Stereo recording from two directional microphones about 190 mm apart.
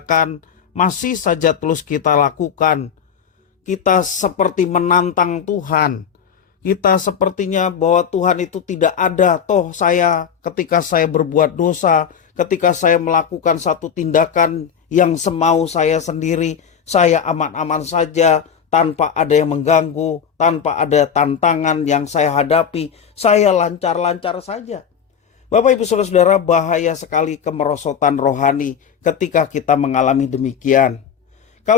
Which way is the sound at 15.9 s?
40° left (ahead or behind).